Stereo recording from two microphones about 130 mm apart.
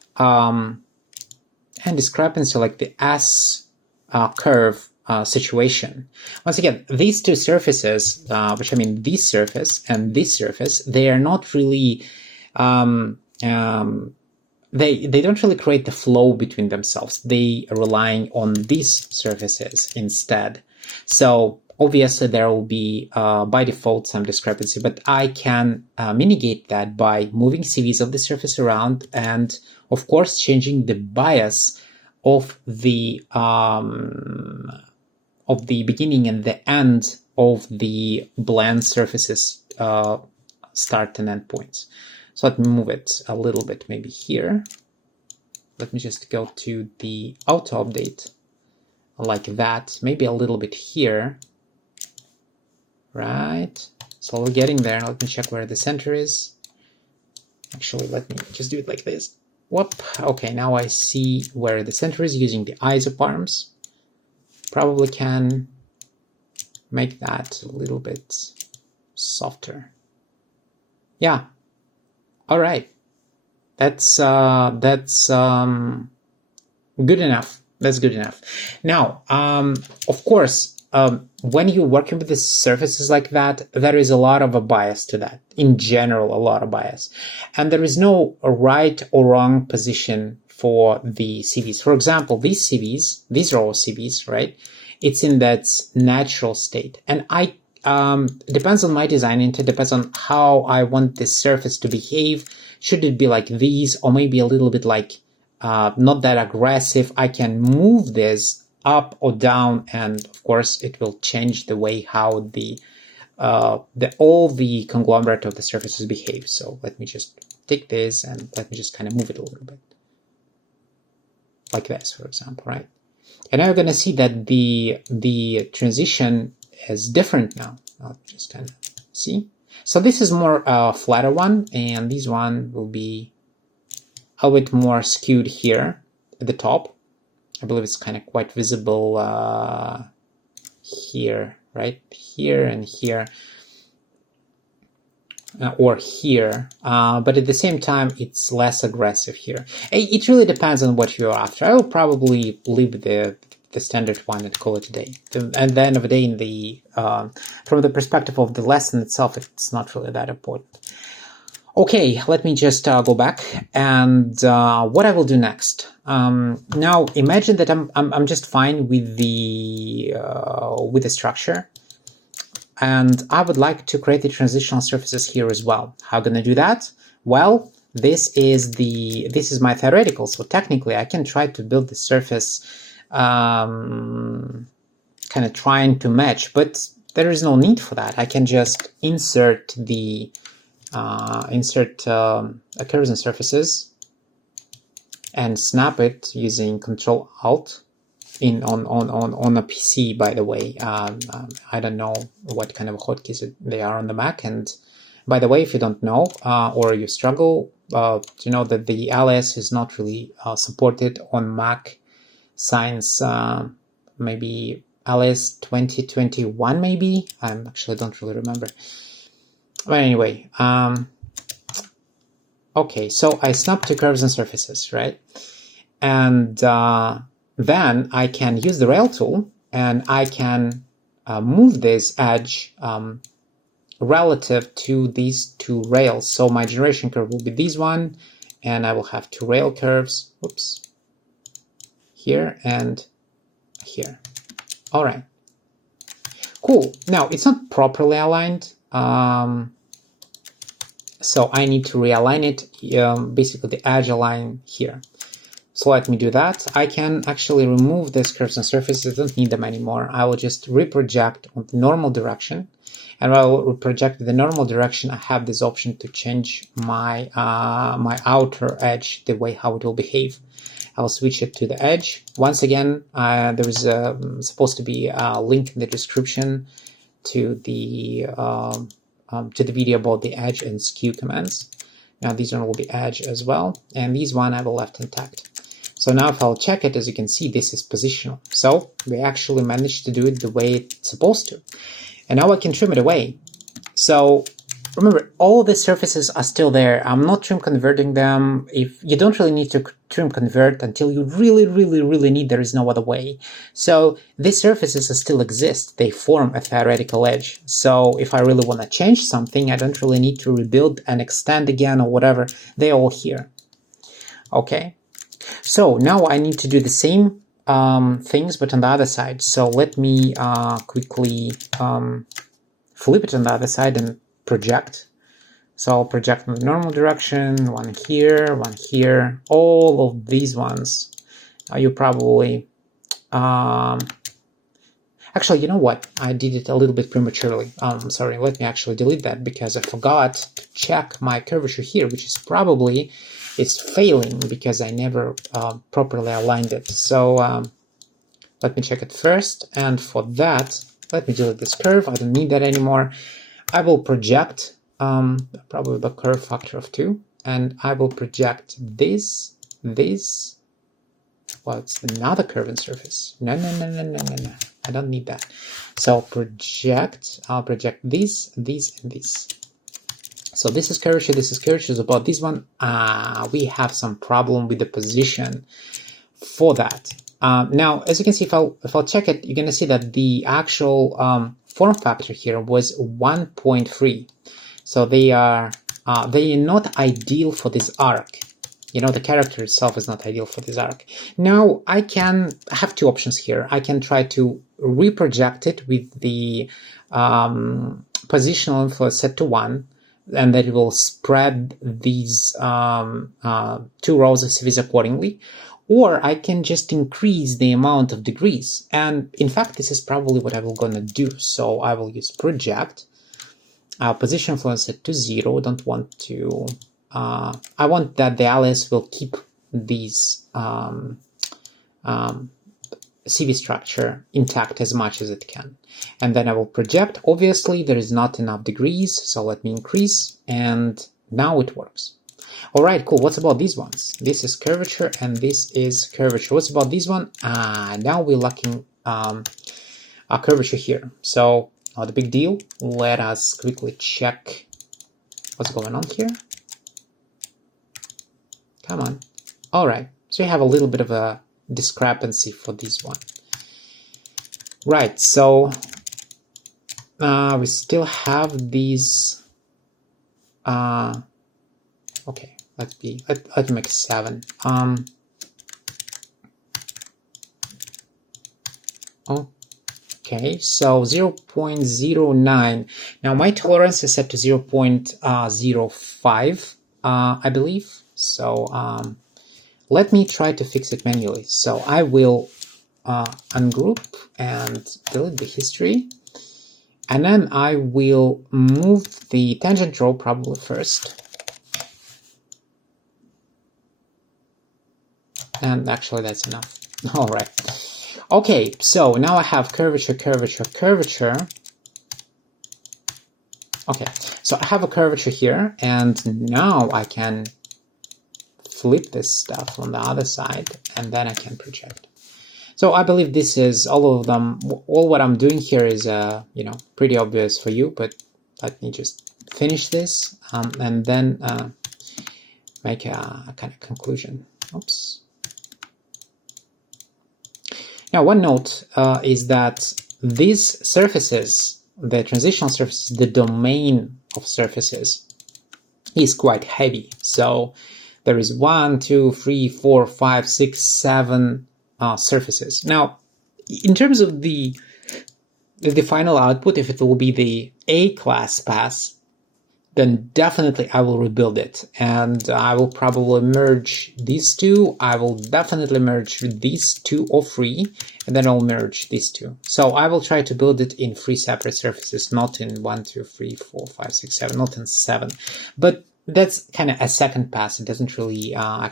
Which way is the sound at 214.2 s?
35° right (ahead or behind).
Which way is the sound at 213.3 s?
35° right (ahead or behind).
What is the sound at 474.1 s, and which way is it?
Speech, 50° right (ahead or behind).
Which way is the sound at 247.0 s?
35° right (ahead or behind).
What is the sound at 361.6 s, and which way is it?
Speech, 40° right (ahead or behind).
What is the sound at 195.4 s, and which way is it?
Speech, 35° right (ahead or behind).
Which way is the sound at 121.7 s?
40° right (ahead or behind).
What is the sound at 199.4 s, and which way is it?
Speech, 45° right (ahead or behind).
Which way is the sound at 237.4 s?
35° right (ahead or behind).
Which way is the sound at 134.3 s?
40° right (ahead or behind).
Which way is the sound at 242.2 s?
35° right (ahead or behind).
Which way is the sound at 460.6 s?
35° right (ahead or behind).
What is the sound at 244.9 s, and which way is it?
Speech, 35° right (ahead or behind).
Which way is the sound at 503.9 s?
40° right (ahead or behind).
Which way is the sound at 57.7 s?
45° right (ahead or behind).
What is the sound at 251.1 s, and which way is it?
Speech, 35° right (ahead or behind).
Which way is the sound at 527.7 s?
35° right (ahead or behind).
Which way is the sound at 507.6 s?
45° left (ahead or behind).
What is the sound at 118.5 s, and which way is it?
Speech, 40° right (ahead or behind).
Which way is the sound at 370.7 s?
35° right (ahead or behind).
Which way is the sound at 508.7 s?
35° right (ahead or behind).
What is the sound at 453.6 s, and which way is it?
Computer keyboard, 35° right (ahead or behind).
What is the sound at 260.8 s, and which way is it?
Speech, 35° right (ahead or behind).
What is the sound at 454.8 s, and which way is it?
Speech, 40° right (ahead or behind).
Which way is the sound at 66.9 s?
40° right (ahead or behind).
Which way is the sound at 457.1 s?
40° right (ahead or behind).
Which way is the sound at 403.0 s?
35° right (ahead or behind).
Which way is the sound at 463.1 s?
40° right (ahead or behind).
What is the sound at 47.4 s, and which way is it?
Speech, 40° right (ahead or behind).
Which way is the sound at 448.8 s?
30° right (ahead or behind).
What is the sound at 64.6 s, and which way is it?
Speech, 40° right (ahead or behind).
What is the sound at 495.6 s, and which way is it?
Speech, 35° right (ahead or behind).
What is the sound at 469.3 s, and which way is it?
Speech, 35° right (ahead or behind).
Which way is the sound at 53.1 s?
40° right (ahead or behind).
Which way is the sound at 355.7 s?
35° right (ahead or behind).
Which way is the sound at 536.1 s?
35° right (ahead or behind).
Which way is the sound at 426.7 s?
35° right (ahead or behind).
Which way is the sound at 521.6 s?
40° right (ahead or behind).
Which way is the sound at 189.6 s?
30° right (ahead or behind).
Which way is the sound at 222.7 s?
35° right (ahead or behind).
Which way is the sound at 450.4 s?
35° right (ahead or behind).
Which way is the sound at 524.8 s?
35° right (ahead or behind).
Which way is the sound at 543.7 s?
55° right (ahead or behind).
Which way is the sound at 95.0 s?
40° right (ahead or behind).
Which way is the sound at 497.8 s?
35° right (ahead or behind).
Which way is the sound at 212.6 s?
35° right (ahead or behind).